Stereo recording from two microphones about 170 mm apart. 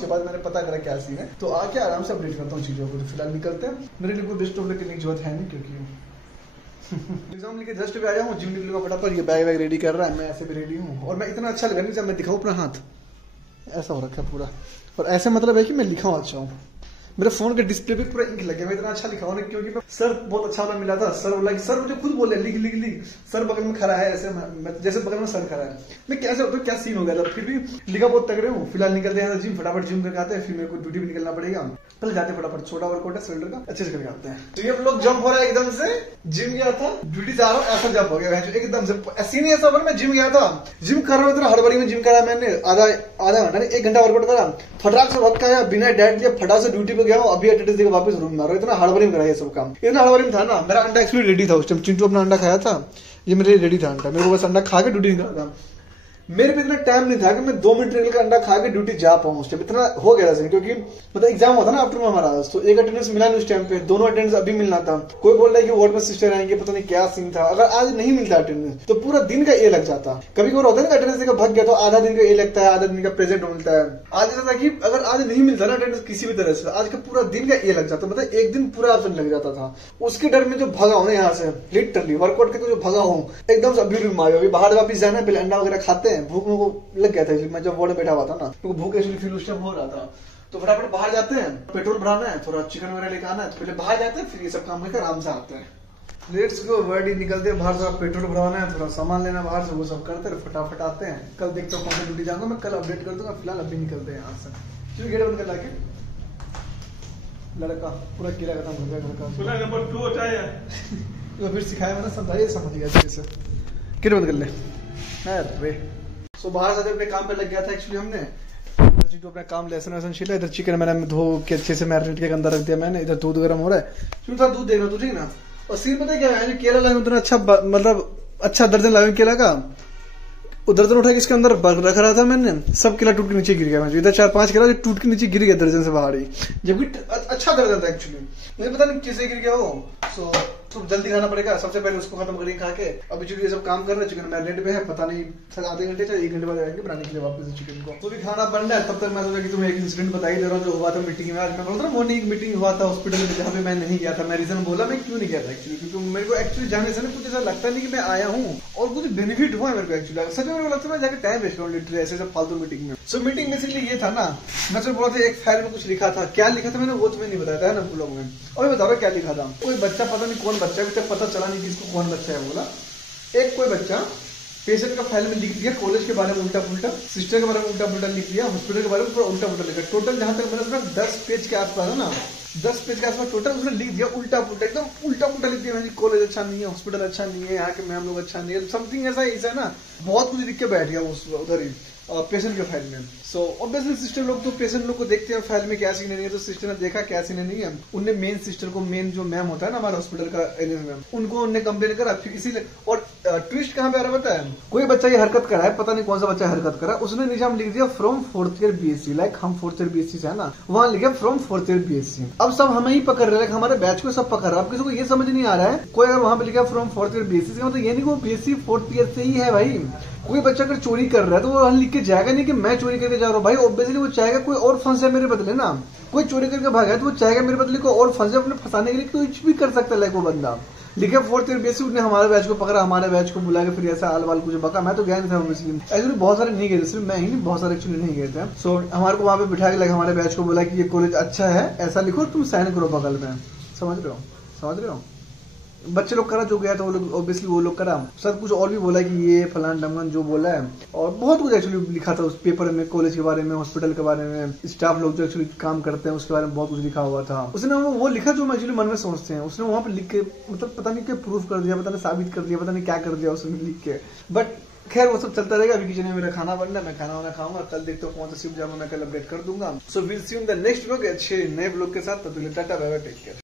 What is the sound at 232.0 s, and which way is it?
A man's voice, centre (ahead or behind).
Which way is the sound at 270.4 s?
15° left (ahead or behind).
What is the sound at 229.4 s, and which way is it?
A man's voice, 10° left (ahead or behind).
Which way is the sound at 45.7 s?
15° right (ahead or behind).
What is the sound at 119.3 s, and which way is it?
Speech, centre (ahead or behind).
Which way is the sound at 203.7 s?
20° left (ahead or behind).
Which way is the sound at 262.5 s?
5° left (ahead or behind).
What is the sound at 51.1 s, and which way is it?
A man's voice, 5° left (ahead or behind).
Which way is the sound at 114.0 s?
5° left (ahead or behind).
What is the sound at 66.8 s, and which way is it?
Speech, 10° right (ahead or behind).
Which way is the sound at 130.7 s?
25° left (ahead or behind).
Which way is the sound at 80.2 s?
10° right (ahead or behind).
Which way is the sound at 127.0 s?
15° left (ahead or behind).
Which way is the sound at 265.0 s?
Centre (ahead or behind).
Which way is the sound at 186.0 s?
20° left (ahead or behind).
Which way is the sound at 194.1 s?
20° left (ahead or behind).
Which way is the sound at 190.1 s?
20° left (ahead or behind).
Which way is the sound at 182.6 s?
20° left (ahead or behind).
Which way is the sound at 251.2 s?
Centre (ahead or behind).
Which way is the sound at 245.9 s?
Centre (ahead or behind).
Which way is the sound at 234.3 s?
10° left (ahead or behind).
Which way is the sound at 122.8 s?
30° left (ahead or behind).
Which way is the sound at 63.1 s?
5° right (ahead or behind).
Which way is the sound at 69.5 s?
Centre (ahead or behind).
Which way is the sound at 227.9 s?
5° left (ahead or behind).